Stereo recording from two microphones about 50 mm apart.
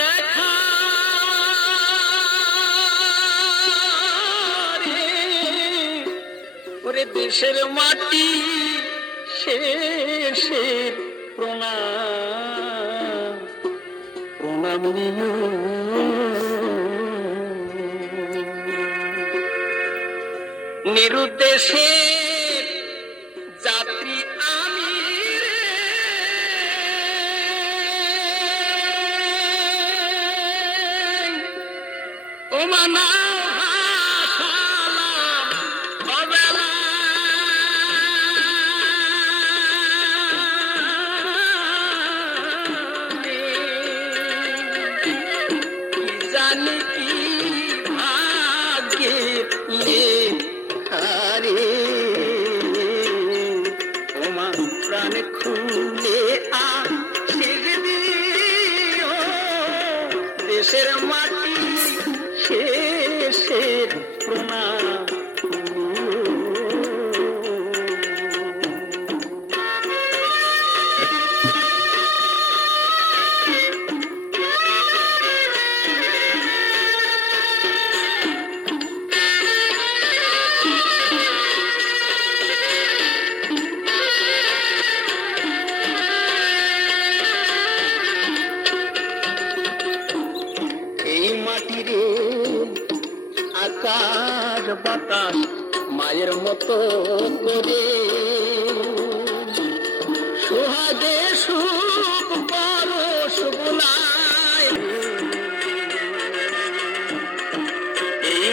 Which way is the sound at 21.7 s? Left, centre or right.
Centre.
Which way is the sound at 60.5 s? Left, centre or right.
Right.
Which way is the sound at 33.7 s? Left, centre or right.
Centre.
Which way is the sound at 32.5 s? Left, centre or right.
Right.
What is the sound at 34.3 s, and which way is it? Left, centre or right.
Music, right.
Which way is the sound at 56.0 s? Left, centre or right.
Right.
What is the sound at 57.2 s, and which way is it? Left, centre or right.
Music, right.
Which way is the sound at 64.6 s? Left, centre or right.
Right.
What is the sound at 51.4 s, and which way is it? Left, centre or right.
Music, right.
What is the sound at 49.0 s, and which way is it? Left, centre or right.
Music, right.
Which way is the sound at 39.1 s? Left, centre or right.
Right.